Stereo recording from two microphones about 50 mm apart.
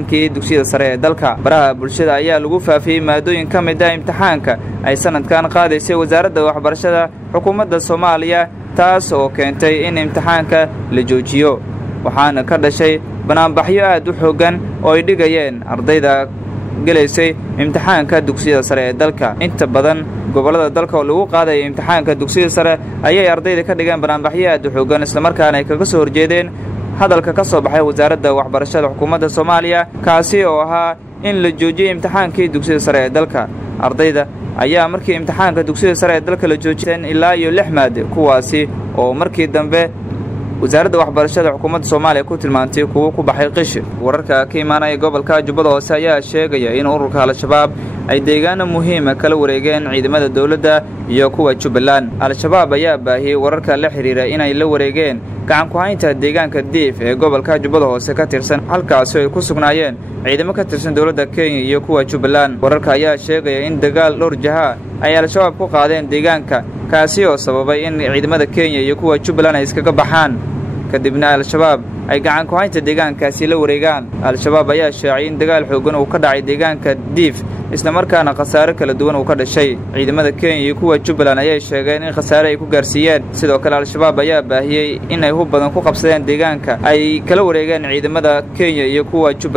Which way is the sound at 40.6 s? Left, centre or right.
Left.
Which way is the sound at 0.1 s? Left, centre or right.
Left.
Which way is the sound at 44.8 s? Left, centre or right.
Left.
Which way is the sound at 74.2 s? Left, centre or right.
Left.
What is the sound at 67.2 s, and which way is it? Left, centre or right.
Speech, left.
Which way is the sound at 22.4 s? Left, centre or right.
Left.